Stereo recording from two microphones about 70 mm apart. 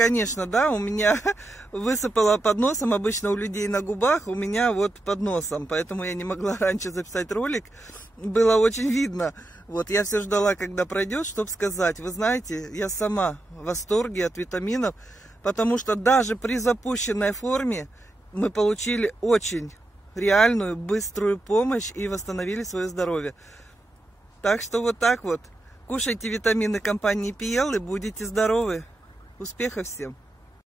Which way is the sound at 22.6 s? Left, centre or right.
Centre.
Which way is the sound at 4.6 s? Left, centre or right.
Centre.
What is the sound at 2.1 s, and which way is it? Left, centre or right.
Speech, centre.